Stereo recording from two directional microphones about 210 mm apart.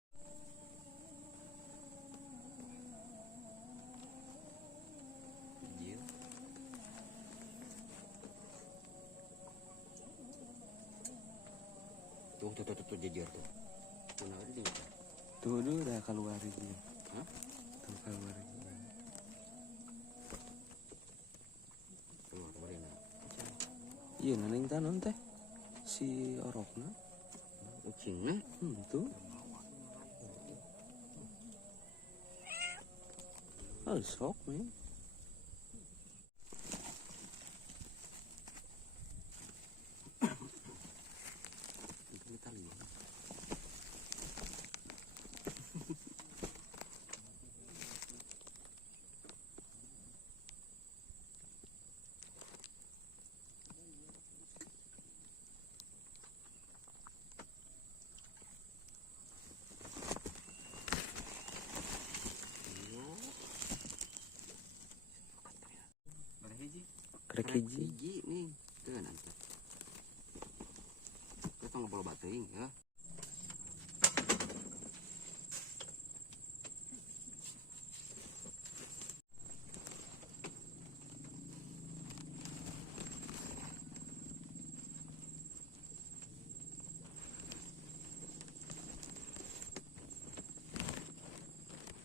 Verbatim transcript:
Díu tuh tuh tuh tuh jejer tuh tuh nah itu tuh tuh udah keluar dia. Hah? Tuh keluar dia. Keluar kemarin nah. Iya naneng tanon teh si orokna kucingna hmm tuh oh sok nih kita lihat Krek hiji nih, tuh nanti. Kita ngobrol bateing ya.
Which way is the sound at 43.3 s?
Centre (ahead or behind).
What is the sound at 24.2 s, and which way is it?
Speech, centre (ahead or behind).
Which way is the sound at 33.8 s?
Centre (ahead or behind).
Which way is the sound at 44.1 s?
50° left (ahead or behind).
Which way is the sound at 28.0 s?
40° right (ahead or behind).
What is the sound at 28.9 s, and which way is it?
Speech, centre (ahead or behind).